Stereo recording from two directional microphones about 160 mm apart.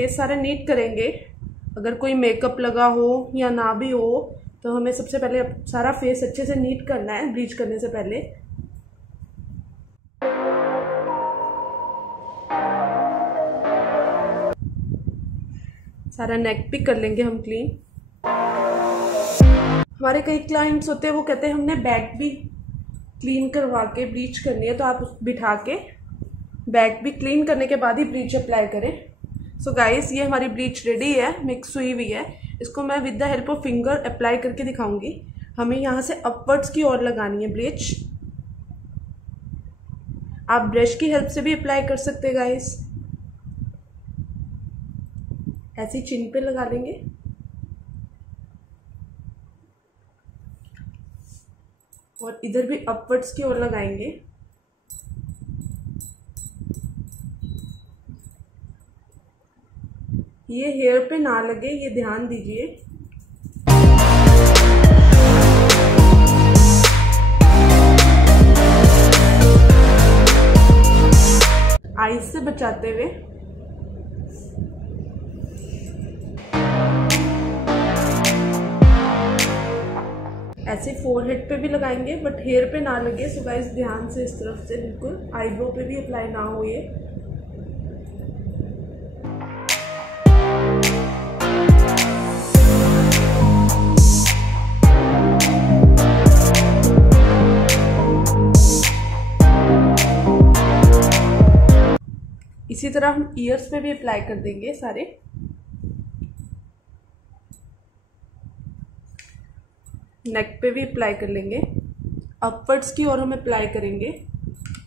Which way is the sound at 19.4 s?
5° left (ahead or behind).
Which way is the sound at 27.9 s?
15° right (ahead or behind).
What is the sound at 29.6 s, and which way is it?
A woman's voice, centre (ahead or behind).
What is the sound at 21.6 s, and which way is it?
A woman's voice, 20° right (ahead or behind).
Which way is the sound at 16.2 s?
5° right (ahead or behind).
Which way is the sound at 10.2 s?
Centre (ahead or behind).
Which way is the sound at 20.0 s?
20° left (ahead or behind).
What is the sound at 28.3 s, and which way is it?
A woman's voice, 40° right (ahead or behind).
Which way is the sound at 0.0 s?
10° right (ahead or behind).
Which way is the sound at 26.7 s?
10° left (ahead or behind).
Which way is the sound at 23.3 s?
25° right (ahead or behind).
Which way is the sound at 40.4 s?
Centre (ahead or behind).